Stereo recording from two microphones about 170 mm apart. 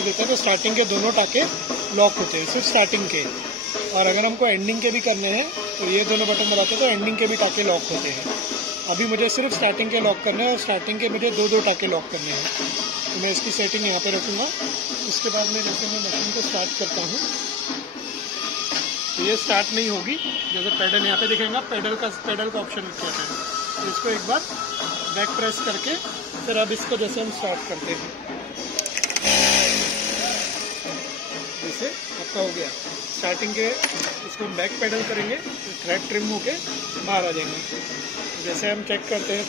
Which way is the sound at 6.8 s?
50° right (ahead or behind).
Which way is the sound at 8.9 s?
50° right (ahead or behind).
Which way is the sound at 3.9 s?
50° right (ahead or behind).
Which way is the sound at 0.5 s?
50° right (ahead or behind).